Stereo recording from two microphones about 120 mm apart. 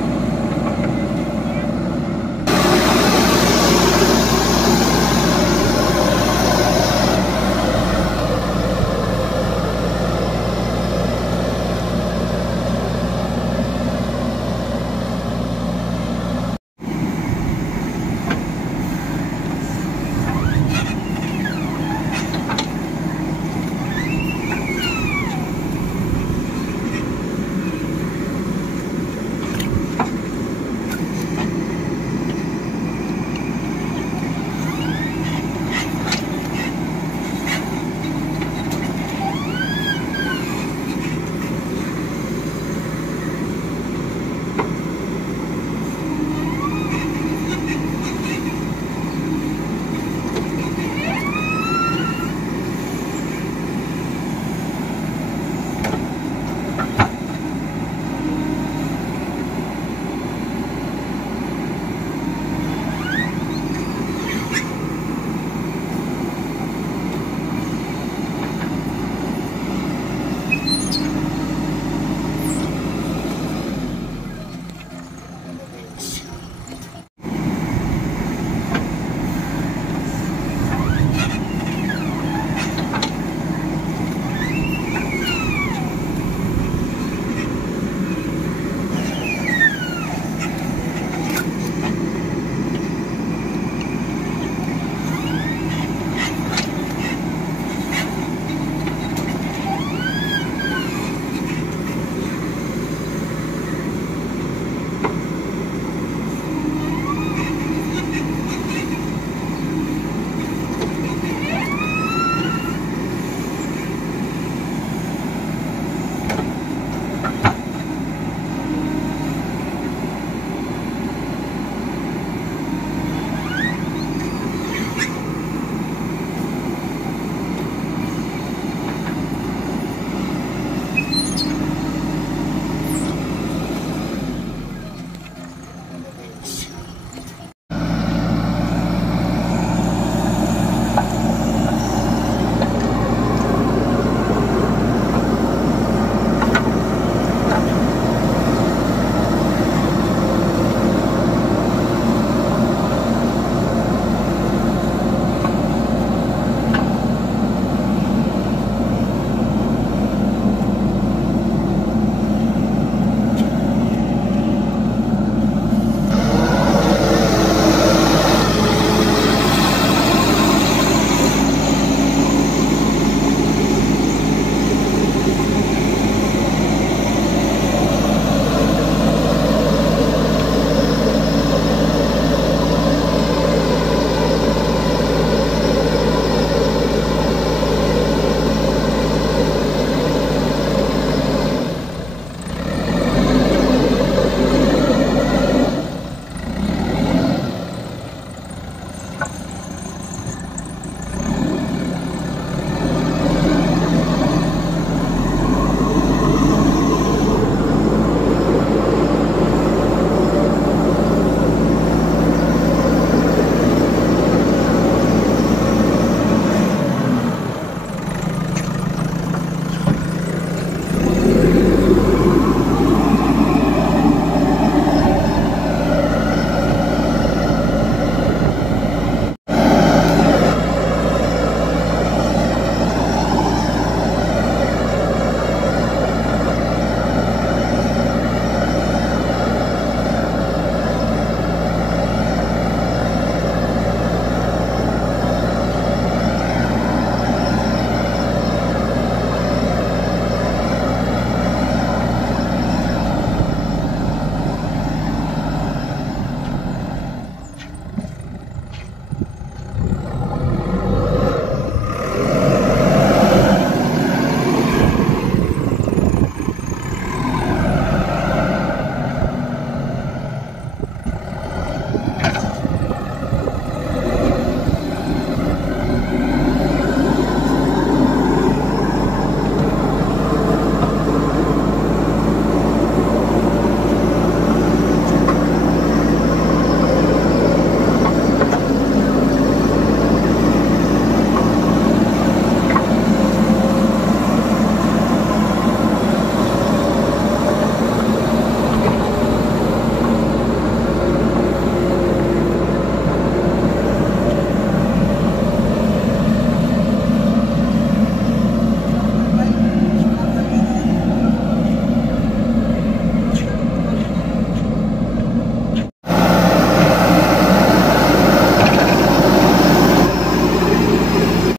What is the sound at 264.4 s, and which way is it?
Vehicle, 15° right (ahead or behind).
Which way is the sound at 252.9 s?
5° right (ahead or behind).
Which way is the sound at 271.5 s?
5° right (ahead or behind).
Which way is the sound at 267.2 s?
10° right (ahead or behind).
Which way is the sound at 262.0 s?
90° right.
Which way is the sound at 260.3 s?
5° right (ahead or behind).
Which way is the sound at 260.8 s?
10° right (ahead or behind).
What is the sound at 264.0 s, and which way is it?
Vehicle, 30° right (ahead or behind).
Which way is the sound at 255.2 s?
5° right (ahead or behind).